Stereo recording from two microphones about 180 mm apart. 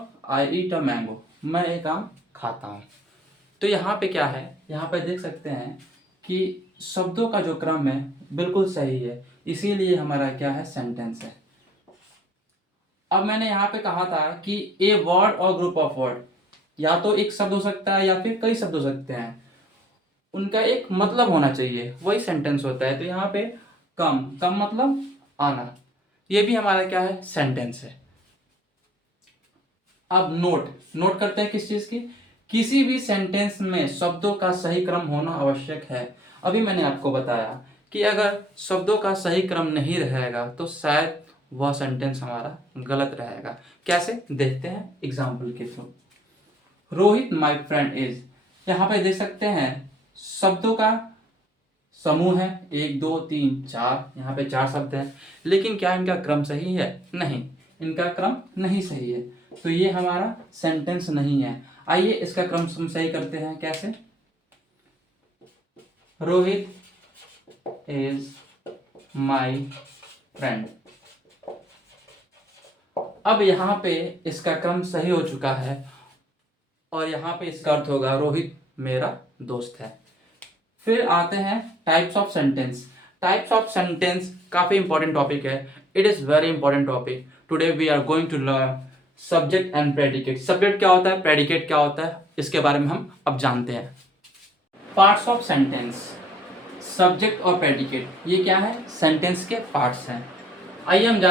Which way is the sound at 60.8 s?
25° right (ahead or behind).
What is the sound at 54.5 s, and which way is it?
Speech, 5° right (ahead or behind).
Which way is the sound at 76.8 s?
5° right (ahead or behind).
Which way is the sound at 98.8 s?
15° right (ahead or behind).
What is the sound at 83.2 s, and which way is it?
Speech, 10° right (ahead or behind).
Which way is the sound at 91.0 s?
10° left (ahead or behind).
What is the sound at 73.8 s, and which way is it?
Speech, 20° right (ahead or behind).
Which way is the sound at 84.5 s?
10° left (ahead or behind).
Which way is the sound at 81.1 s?
15° right (ahead or behind).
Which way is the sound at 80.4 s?
5° left (ahead or behind).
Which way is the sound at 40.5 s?
5° right (ahead or behind).